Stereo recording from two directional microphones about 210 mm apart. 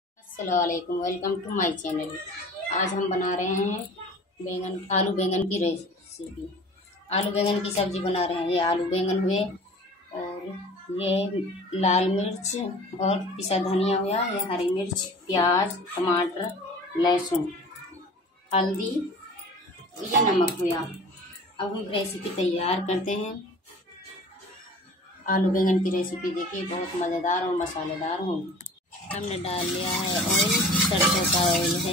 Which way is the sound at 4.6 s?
35° left (ahead or behind).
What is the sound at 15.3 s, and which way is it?
Speech, 15° left (ahead or behind).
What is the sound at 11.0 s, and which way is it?
A man's voice, 30° left (ahead or behind).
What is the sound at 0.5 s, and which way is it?
A woman's voice, 40° left (ahead or behind).